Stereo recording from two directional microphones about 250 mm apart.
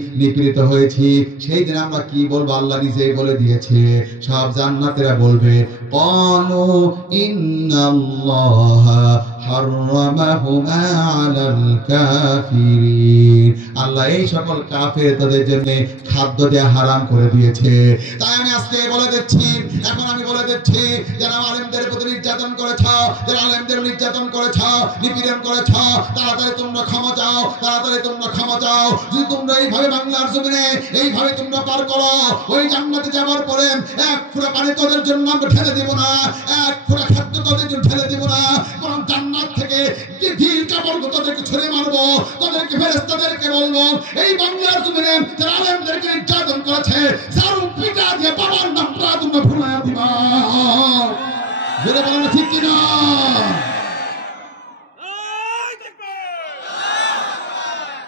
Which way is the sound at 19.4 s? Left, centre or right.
Right.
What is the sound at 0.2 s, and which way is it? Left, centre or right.
A man's voice, right.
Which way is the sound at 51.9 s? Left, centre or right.
Right.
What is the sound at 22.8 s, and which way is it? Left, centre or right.
Music, right.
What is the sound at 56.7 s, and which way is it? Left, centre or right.
Battle cry, left.